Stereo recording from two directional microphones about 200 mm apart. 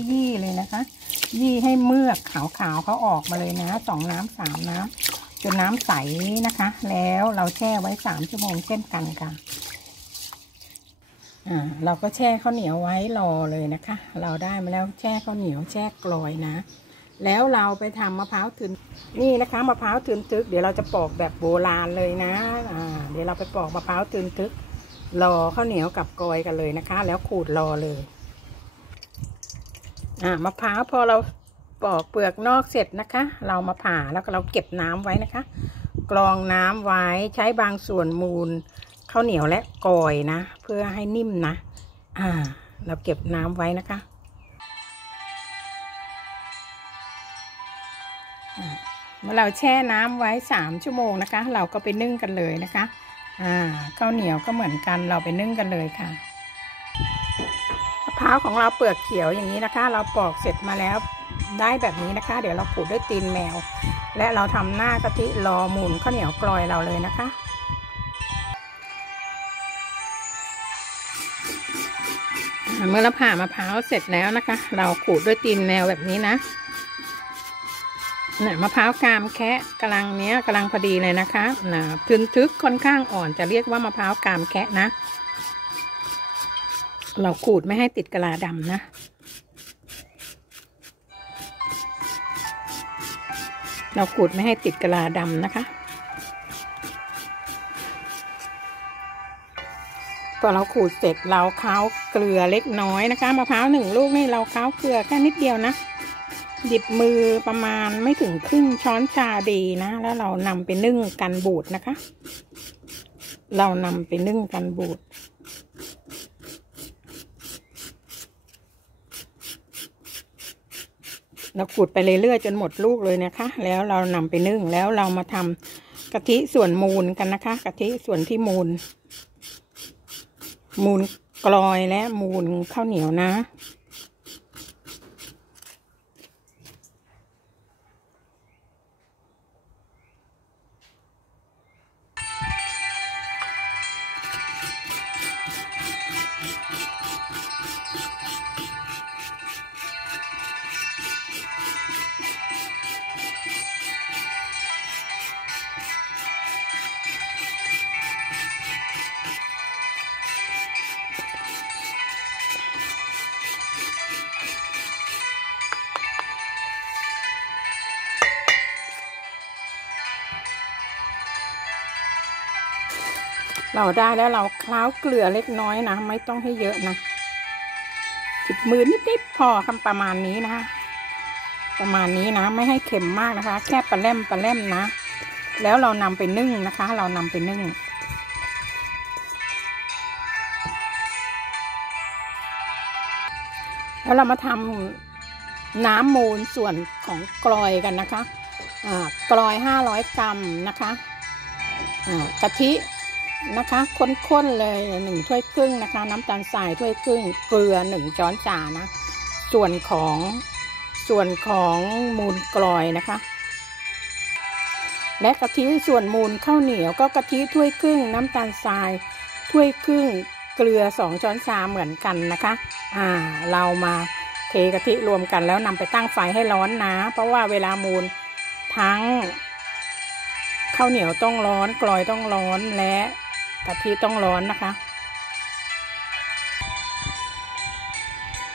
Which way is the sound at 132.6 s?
Centre (ahead or behind).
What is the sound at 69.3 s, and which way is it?
Music, 50° left (ahead or behind).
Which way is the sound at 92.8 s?
50° left (ahead or behind).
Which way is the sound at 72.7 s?
Centre (ahead or behind).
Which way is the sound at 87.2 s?
5° right (ahead or behind).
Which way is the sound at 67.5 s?
25° right (ahead or behind).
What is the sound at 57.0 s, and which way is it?
Music, 30° right (ahead or behind).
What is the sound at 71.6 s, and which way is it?
Music, 50° left (ahead or behind).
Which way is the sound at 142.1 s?
50° left (ahead or behind).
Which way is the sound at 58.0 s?
5° left (ahead or behind).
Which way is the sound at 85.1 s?
50° left (ahead or behind).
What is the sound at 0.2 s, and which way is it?
Speech, 15° left (ahead or behind).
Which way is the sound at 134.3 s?
5° left (ahead or behind).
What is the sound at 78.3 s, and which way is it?
A woman's voice, 5° right (ahead or behind).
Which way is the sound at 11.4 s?
25° left (ahead or behind).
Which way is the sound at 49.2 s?
15° left (ahead or behind).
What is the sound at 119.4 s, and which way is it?
Rub, 5° left (ahead or behind).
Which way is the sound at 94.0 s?
5° right (ahead or behind).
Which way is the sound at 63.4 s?
15° right (ahead or behind).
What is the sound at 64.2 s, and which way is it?
A woman's voice, 10° left (ahead or behind).